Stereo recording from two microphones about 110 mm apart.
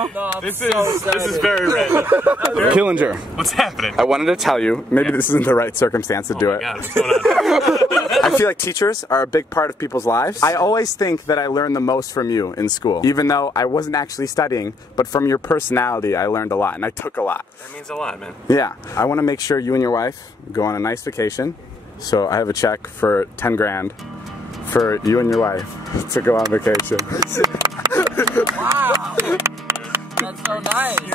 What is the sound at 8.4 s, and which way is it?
Speech, 20° left (ahead or behind).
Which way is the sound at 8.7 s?
35° left (ahead or behind).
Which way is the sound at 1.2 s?
Centre (ahead or behind).